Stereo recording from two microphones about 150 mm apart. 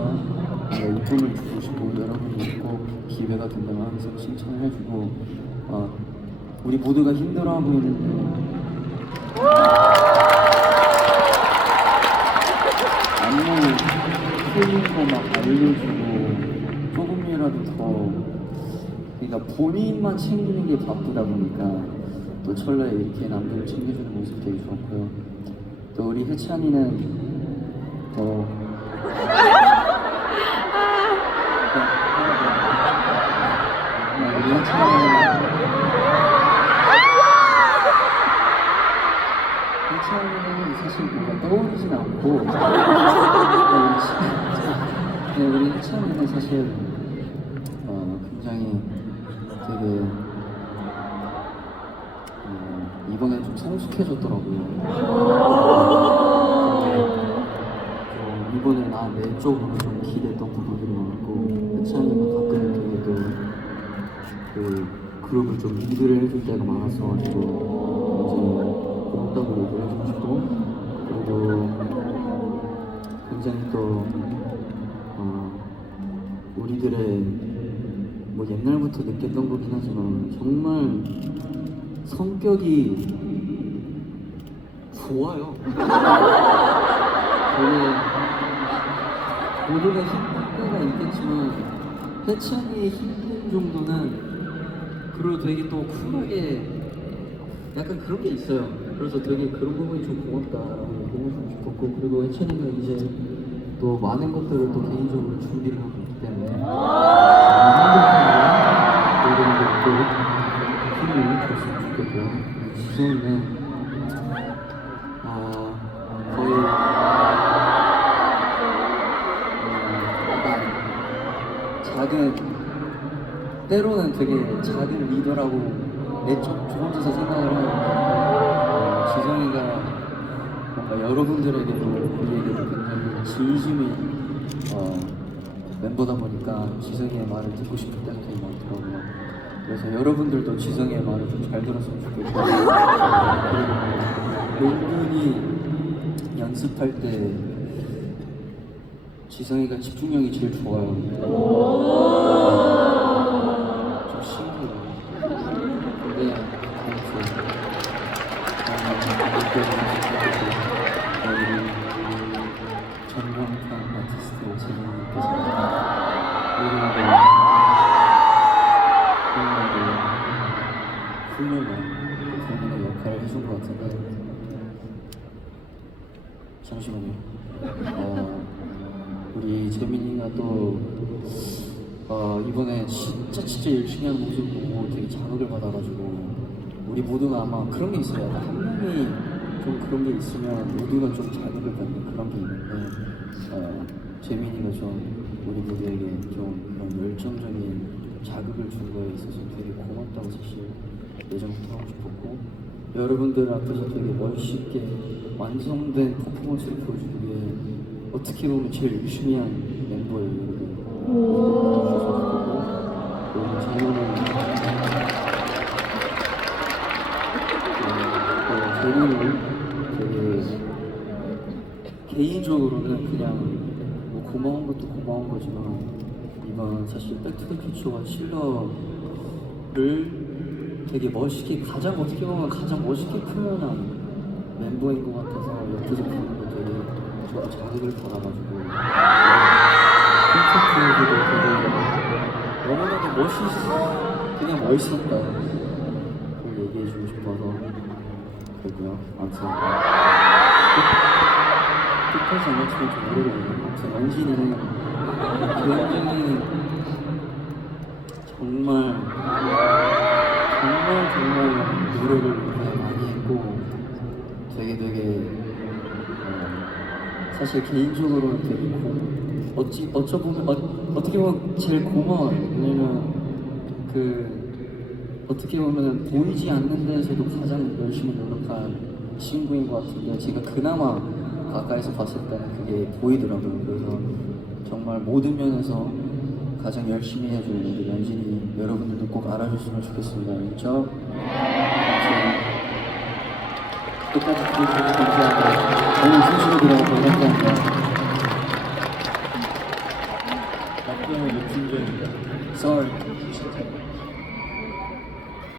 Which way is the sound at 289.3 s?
30° right (ahead or behind).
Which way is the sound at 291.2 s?
Centre (ahead or behind).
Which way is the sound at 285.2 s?
30° right (ahead or behind).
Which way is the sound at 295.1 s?
10° right (ahead or behind).